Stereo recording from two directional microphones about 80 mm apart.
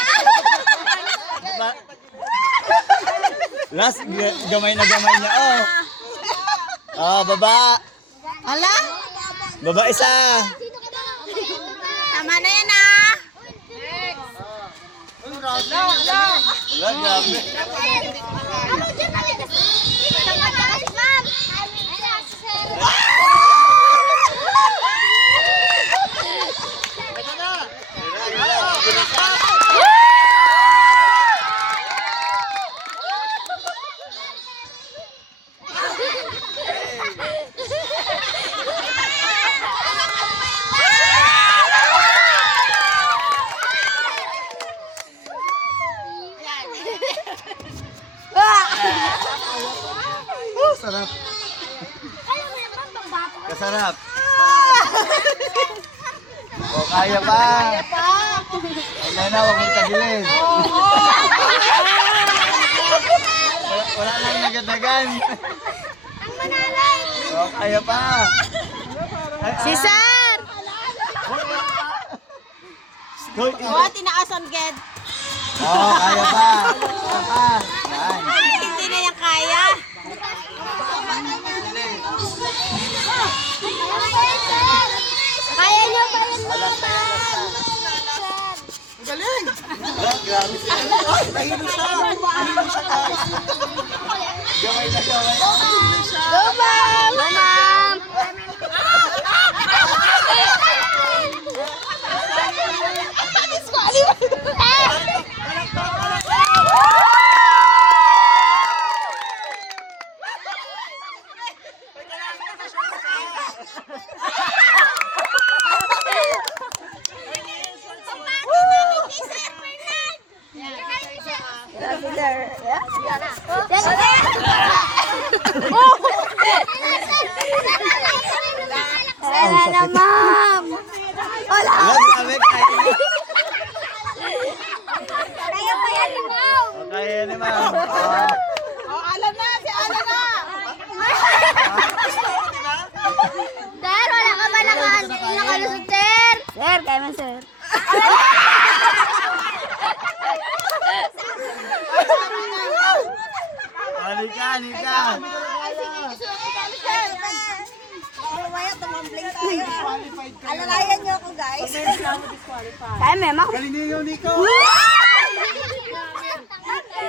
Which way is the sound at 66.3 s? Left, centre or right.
Left.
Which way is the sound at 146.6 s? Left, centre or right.
Right.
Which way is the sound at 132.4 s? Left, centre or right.
Left.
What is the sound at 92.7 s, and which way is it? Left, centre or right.
Music, left.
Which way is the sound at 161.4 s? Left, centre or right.
Left.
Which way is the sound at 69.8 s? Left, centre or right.
Left.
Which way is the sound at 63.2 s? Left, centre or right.
Centre.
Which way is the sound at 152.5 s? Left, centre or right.
Left.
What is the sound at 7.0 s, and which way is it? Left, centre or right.
Honk, left.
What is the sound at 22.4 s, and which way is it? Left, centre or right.
Children playing, left.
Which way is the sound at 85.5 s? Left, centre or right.
Left.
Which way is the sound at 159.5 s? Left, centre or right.
Centre.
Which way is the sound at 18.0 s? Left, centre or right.
Left.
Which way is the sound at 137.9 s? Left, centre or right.
Left.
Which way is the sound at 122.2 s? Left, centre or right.
Right.